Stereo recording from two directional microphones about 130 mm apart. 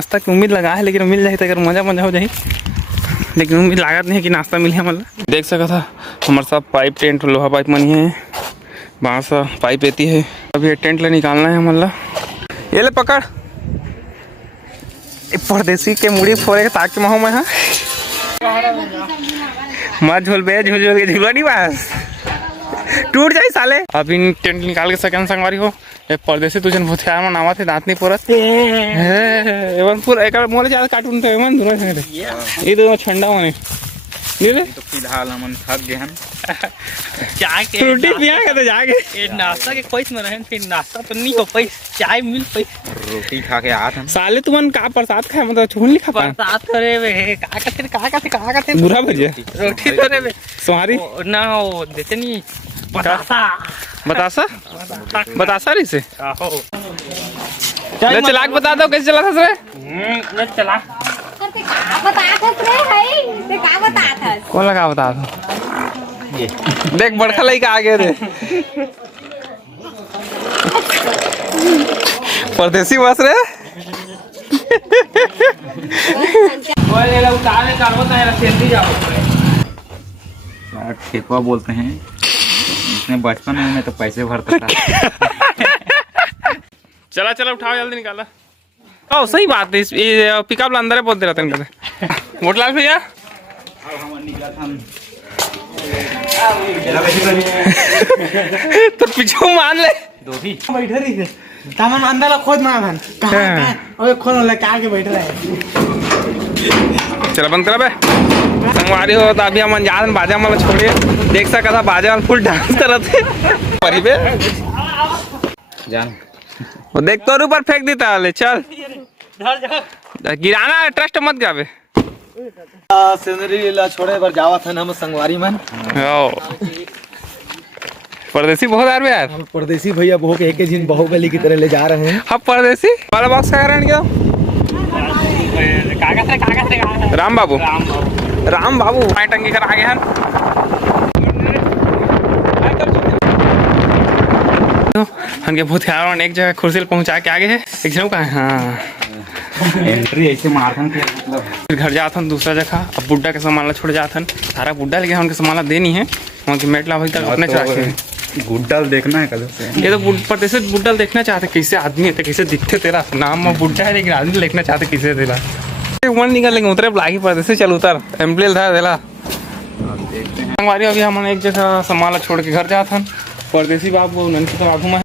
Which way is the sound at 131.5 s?
90° left.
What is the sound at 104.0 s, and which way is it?
Speech, 30° right (ahead or behind).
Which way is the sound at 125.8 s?
Centre (ahead or behind).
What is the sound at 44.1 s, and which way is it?
Speech, 65° left (ahead or behind).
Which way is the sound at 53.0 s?
15° left (ahead or behind).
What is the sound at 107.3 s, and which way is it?
Speech, 10° right (ahead or behind).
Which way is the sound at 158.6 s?
15° right (ahead or behind).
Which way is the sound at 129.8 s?
90° left.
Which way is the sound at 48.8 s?
60° left (ahead or behind).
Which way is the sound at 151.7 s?
Centre (ahead or behind).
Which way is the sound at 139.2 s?
5° right (ahead or behind).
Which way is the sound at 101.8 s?
30° right (ahead or behind).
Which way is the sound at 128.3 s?
5° right (ahead or behind).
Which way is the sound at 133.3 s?
20° right (ahead or behind).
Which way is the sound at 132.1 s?
Centre (ahead or behind).